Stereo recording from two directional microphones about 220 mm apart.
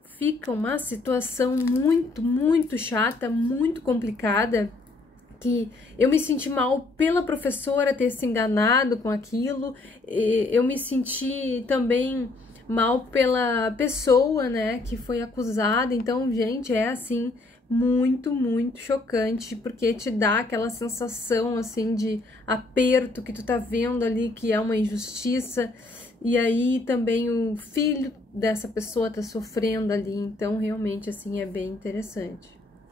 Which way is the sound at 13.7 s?
10° left (ahead or behind).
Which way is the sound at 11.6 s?
5° left (ahead or behind).